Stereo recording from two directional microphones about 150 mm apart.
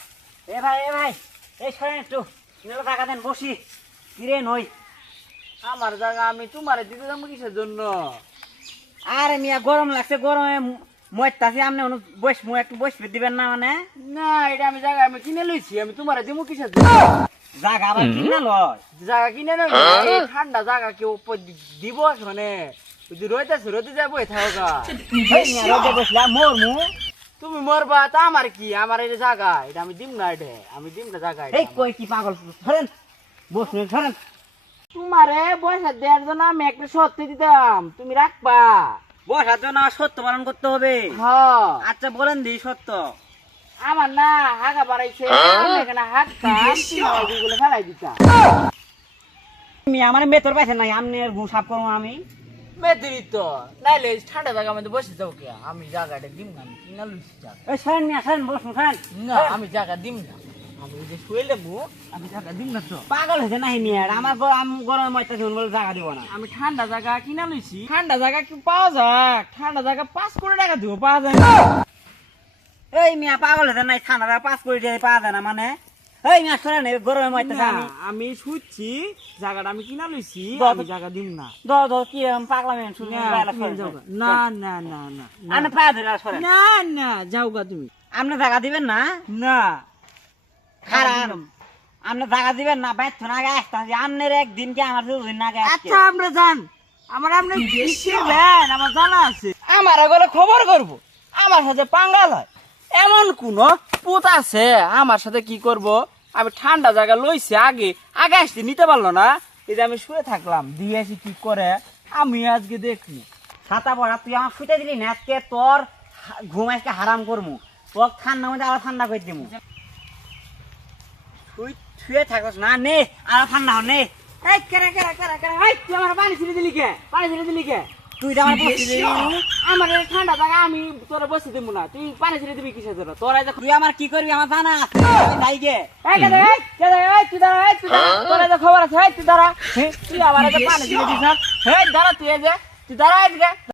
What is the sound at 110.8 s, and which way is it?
Speech, 15° left (ahead or behind).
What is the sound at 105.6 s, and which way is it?
Speech, 5° right (ahead or behind).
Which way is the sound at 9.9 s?
30° right (ahead or behind).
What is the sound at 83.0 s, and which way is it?
A man's voice, 35° right (ahead or behind).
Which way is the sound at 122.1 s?
15° right (ahead or behind).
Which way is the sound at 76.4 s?
5° right (ahead or behind).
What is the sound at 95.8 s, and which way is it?
A woman's voice, 15° right (ahead or behind).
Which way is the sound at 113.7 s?
30° left (ahead or behind).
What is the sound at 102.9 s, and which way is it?
A woman's voice, 35° right (ahead or behind).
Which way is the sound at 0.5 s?
10° right (ahead or behind).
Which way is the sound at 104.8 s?
40° right (ahead or behind).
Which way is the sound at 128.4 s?
Centre (ahead or behind).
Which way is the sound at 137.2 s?
5° right (ahead or behind).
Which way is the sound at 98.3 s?
20° right (ahead or behind).